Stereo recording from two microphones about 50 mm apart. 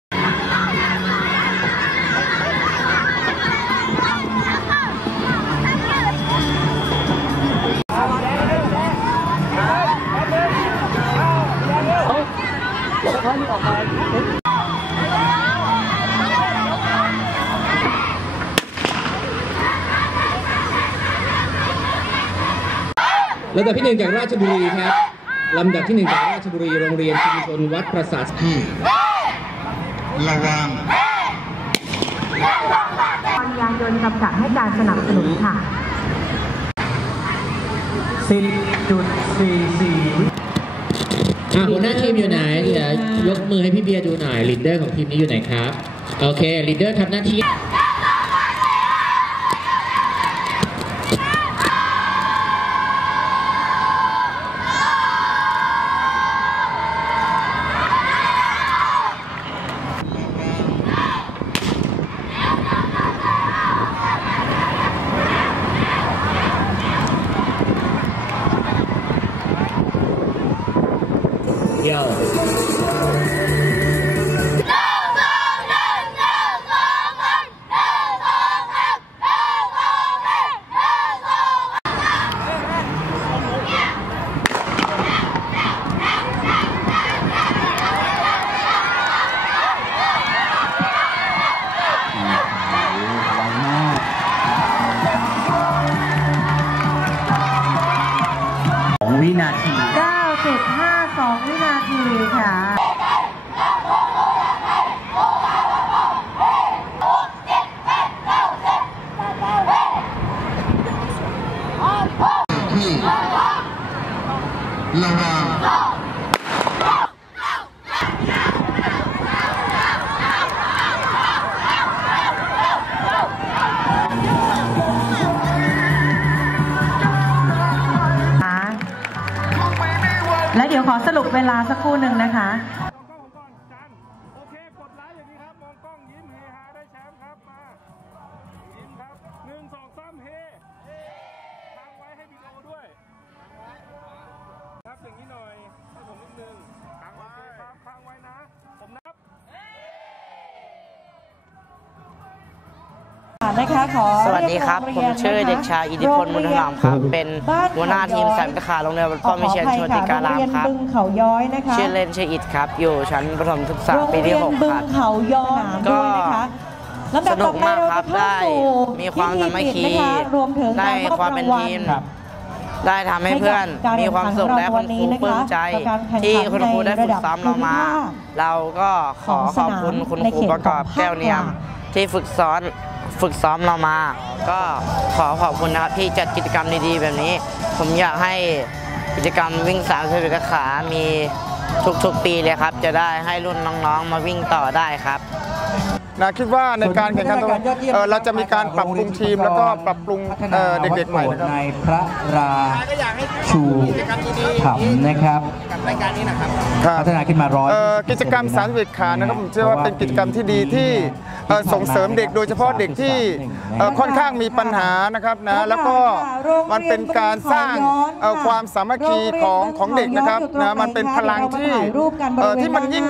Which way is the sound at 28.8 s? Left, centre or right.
Centre.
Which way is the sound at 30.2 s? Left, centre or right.
Centre.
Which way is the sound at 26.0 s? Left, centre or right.
Centre.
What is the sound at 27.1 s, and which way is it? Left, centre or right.
Speech, centre.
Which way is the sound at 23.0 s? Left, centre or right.
Centre.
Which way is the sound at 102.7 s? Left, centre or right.
Centre.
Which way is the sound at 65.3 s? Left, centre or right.
Centre.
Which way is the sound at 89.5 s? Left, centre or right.
Centre.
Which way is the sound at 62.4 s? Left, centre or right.
Centre.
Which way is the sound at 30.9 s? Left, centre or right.
Centre.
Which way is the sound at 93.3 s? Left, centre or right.
Centre.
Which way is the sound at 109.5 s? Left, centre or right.
Centre.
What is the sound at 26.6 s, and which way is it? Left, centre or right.
Speech, centre.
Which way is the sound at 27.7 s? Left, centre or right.
Centre.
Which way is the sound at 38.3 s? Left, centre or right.
Left.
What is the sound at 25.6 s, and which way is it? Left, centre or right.
Speech, centre.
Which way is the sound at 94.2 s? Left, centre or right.
Centre.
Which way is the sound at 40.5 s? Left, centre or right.
Centre.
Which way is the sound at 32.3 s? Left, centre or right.
Centre.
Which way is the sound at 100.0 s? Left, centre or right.
Left.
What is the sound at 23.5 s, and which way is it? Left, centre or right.
Speech, centre.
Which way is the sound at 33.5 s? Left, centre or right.
Left.